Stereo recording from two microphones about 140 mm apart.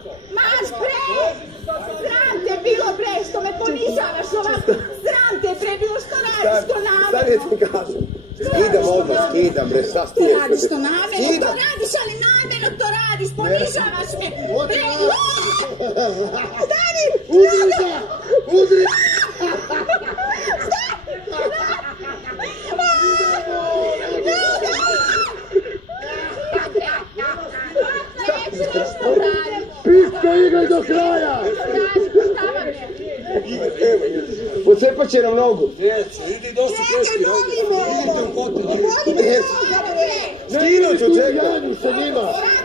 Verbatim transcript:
Maš bre! Sram te bilo bre što me ponižavaš ovako! Sram te bre bilo što radiš to namerno! Šta ne ti kažem? Skidam odmah, skidam bre, šta stiješ? To radiš to namerno, to radiš, ali namerno to radiš, ponižavaš me! Bre, stavi! Udri ga! Udri! Piško, igraj do kraja! Pocepat će nam nogu. Djeco, idi dosta teški. Idite u hotel. Skinu ću, čekaj.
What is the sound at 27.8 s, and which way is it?
Chatter, 65° right (ahead or behind).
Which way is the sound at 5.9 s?
45° right (ahead or behind).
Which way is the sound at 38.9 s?
35° right (ahead or behind).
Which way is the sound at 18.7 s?
65° right (ahead or behind).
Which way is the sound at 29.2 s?
65° right (ahead or behind).